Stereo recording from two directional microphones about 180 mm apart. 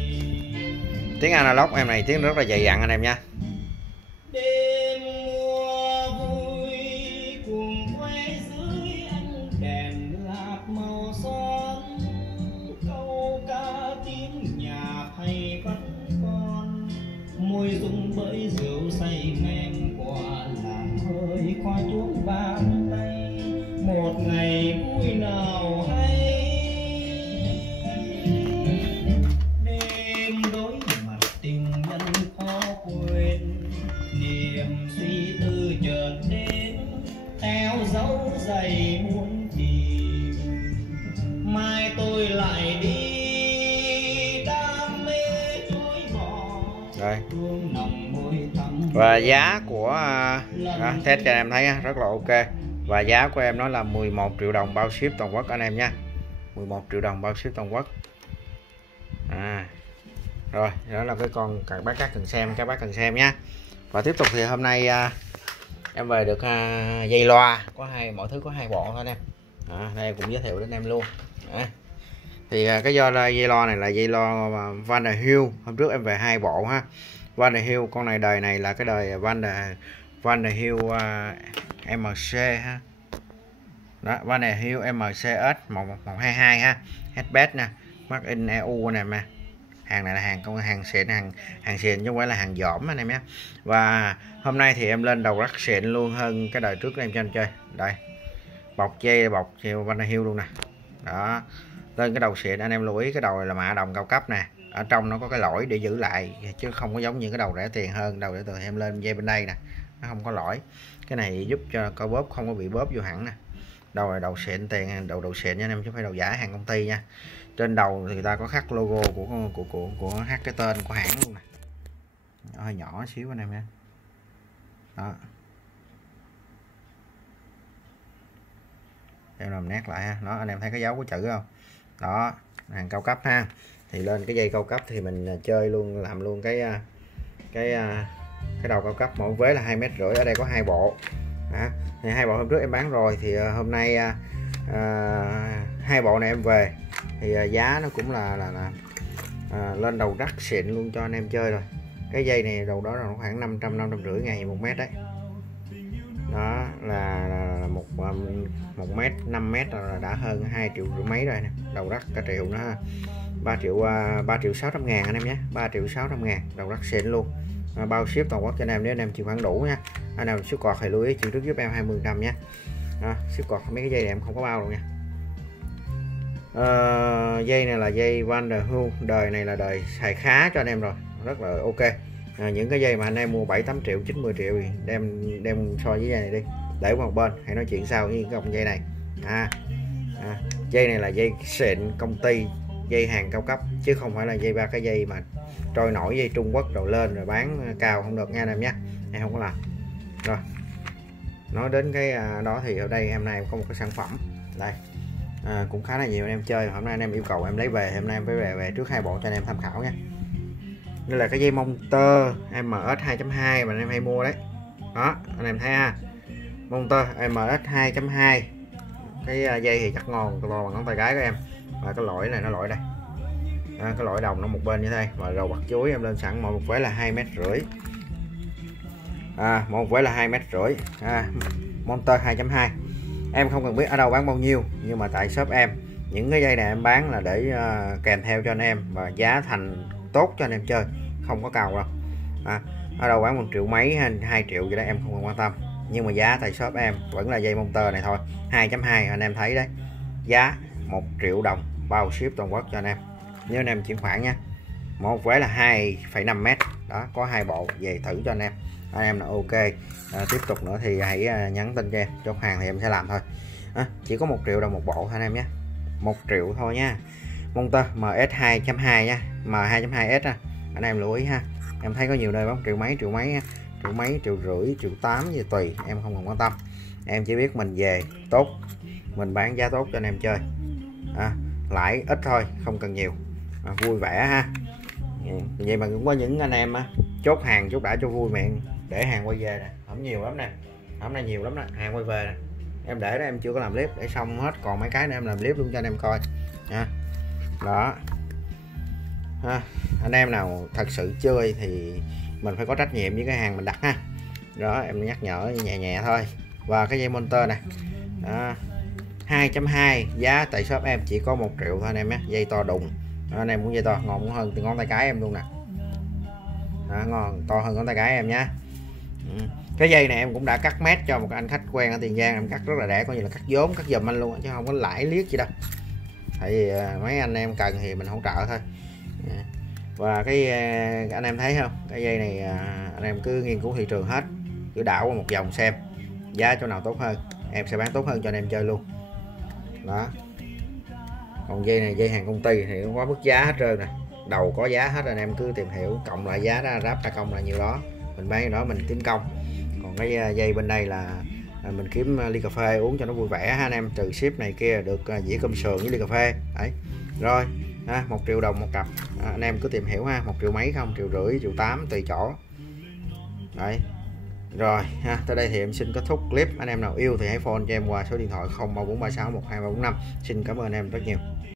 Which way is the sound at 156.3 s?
10° left (ahead or behind).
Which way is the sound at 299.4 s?
Centre (ahead or behind).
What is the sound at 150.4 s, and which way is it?
Speech, centre (ahead or behind).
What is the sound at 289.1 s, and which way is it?
Speech, 20° right (ahead or behind).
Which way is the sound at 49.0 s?
Centre (ahead or behind).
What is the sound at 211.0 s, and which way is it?
Speech, 5° left (ahead or behind).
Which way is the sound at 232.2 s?
15° left (ahead or behind).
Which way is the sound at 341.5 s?
15° right (ahead or behind).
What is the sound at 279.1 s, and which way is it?
Speech, 10° left (ahead or behind).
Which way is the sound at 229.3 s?
10° left (ahead or behind).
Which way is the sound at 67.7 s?
40° left (ahead or behind).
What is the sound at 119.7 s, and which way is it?
Speech, 10° right (ahead or behind).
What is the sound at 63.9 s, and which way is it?
Speech, 20° left (ahead or behind).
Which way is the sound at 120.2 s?
Centre (ahead or behind).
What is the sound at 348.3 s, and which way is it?
Speech, centre (ahead or behind).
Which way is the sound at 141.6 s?
10° left (ahead or behind).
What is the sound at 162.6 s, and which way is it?
Speech, 5° left (ahead or behind).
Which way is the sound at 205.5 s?
15° left (ahead or behind).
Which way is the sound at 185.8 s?
10° left (ahead or behind).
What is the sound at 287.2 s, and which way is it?
Speech, 10° left (ahead or behind).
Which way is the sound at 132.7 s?
10° left (ahead or behind).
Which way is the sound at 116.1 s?
5° left (ahead or behind).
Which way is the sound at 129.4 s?
Centre (ahead or behind).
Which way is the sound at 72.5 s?
25° left (ahead or behind).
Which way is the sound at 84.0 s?
Centre (ahead or behind).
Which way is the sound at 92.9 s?
Centre (ahead or behind).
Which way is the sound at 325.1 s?
Centre (ahead or behind).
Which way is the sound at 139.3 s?
10° left (ahead or behind).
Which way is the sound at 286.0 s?
25° left (ahead or behind).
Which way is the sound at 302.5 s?
Centre (ahead or behind).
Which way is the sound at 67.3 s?
25° left (ahead or behind).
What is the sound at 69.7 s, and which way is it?
Speech, 30° left (ahead or behind).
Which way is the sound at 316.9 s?
10° right (ahead or behind).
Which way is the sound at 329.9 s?
5° right (ahead or behind).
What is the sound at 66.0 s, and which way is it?
Speech, 30° left (ahead or behind).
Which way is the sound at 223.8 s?
Centre (ahead or behind).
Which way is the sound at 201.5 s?
5° left (ahead or behind).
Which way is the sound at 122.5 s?
5° left (ahead or behind).